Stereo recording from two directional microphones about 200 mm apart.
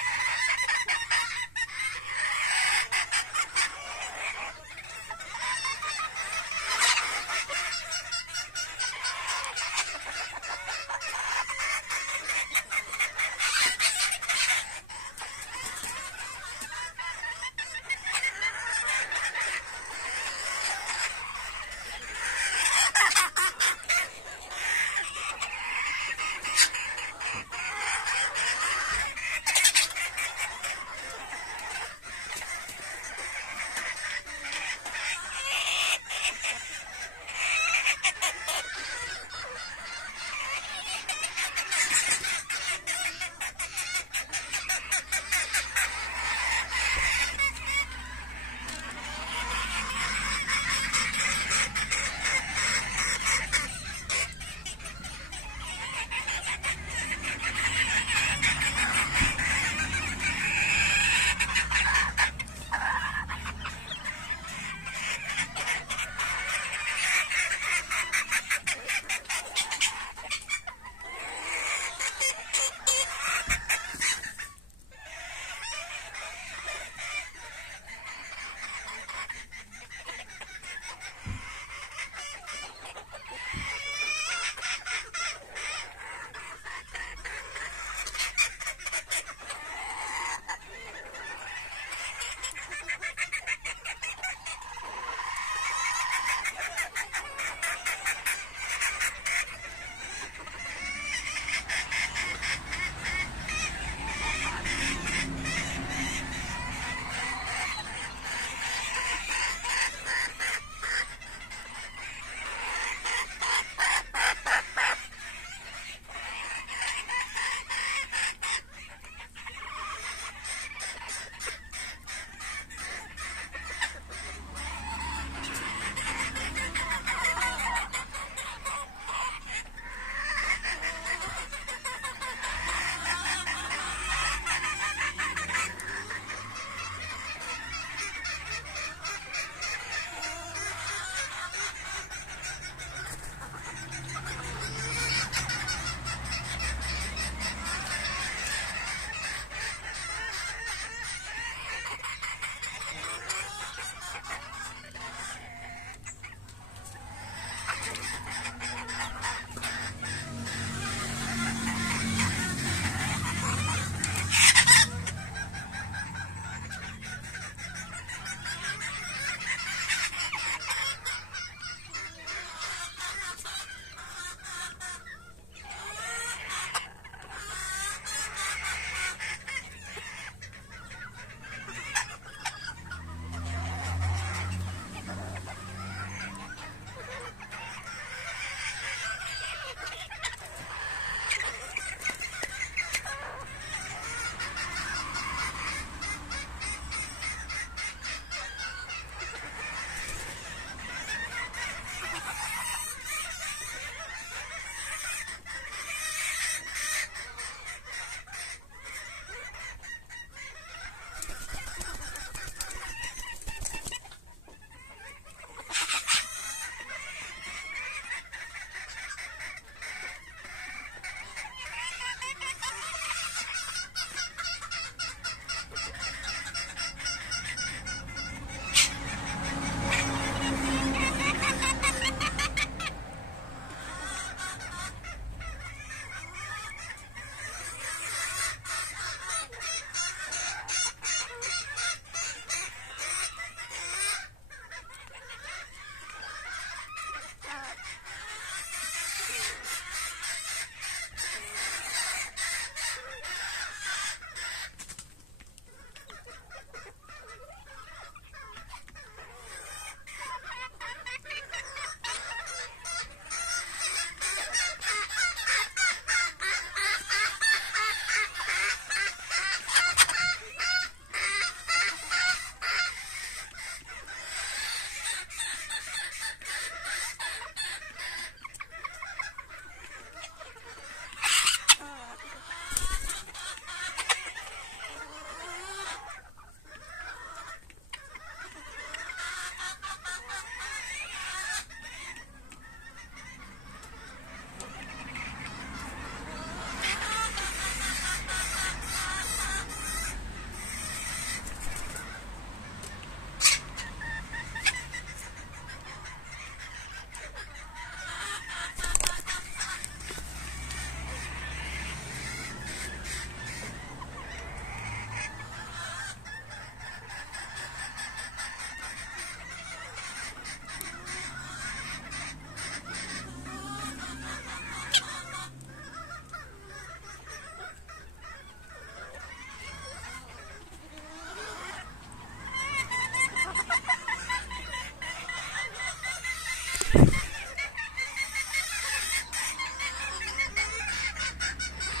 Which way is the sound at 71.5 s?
15° left (ahead or behind).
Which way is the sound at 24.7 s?
35° right (ahead or behind).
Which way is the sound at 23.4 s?
25° right (ahead or behind).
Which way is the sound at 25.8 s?
40° right (ahead or behind).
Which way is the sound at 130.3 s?
15° right (ahead or behind).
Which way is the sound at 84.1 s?
5° right (ahead or behind).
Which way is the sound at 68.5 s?
Centre (ahead or behind).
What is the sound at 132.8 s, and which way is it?
Chicken, 10° right (ahead or behind).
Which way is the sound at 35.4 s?
30° left (ahead or behind).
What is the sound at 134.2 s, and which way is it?
Fowl, 10° right (ahead or behind).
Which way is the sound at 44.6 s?
20° left (ahead or behind).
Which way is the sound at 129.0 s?
30° right (ahead or behind).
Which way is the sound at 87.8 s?
20° left (ahead or behind).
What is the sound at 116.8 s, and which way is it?
Chicken, 45° left (ahead or behind).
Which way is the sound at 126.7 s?
40° right (ahead or behind).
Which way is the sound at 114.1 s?
5° right (ahead or behind).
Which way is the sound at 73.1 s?
10° right (ahead or behind).